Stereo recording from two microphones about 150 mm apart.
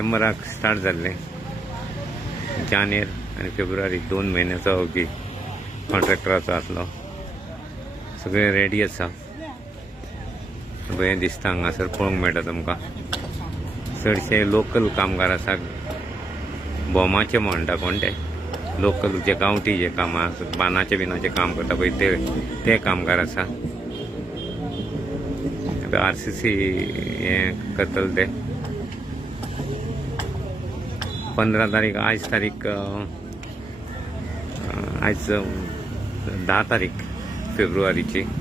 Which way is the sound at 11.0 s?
10° left (ahead or behind).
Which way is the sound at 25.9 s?
5° left (ahead or behind).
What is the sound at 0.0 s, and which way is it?
Speech, 15° left (ahead or behind).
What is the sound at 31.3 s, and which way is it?
Speech, 10° left (ahead or behind).